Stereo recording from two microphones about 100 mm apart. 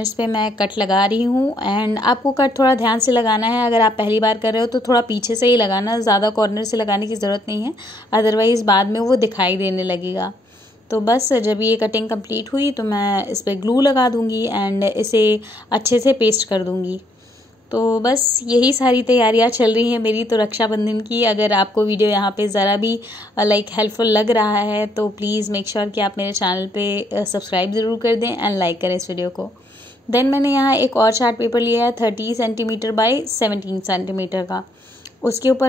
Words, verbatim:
इस पे मैं कट लगा रही हूँ एंड आपको कट थोड़ा ध्यान से लगाना है। अगर आप पहली बार कर रहे हो तो थोड़ा पीछे से ही लगाना, ज़्यादा कॉर्नर से लगाने की ज़रूरत नहीं है, अदरवाइज़ बाद में वो दिखाई देने लगेगा। तो बस जब ये कटिंग कंप्लीट हुई तो मैं इस पर ग्लू लगा दूँगी एंड इसे अच्छे से पेस्ट कर दूँगी। तो बस यही सारी तैयारियां चल रही हैं मेरी तो रक्षाबंधन की। अगर आपको वीडियो यहाँ पे ज़रा भी लाइक हेल्पफुल लग रहा है तो प्लीज़ मेक श्योर कि आप मेरे चैनल पे सब्सक्राइब ज़रूर कर दें एंड लाइक करें इस वीडियो को। देन मैंने यहाँ एक और चार्ट पेपर लिया है thirty centimetre by seventeen centimetre का। उसके ऊपर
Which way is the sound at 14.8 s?
25° right (ahead or behind).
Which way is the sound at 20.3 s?
45° left (ahead or behind).